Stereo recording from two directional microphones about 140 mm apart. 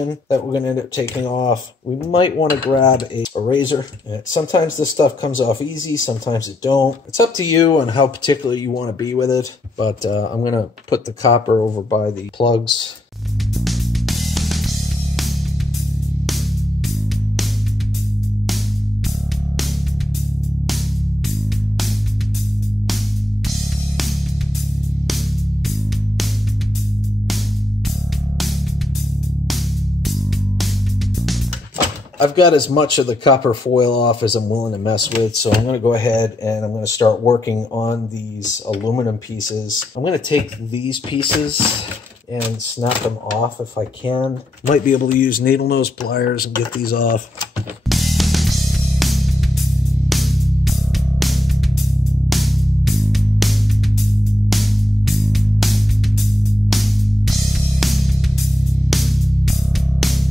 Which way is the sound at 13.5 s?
Centre (ahead or behind).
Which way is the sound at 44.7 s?
70° left (ahead or behind).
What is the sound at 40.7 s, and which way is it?
Speech, 35° left (ahead or behind).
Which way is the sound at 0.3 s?
30° left (ahead or behind).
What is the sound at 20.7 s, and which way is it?
Music, centre (ahead or behind).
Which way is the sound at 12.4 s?
35° left (ahead or behind).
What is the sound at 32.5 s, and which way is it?
Speech, 30° left (ahead or behind).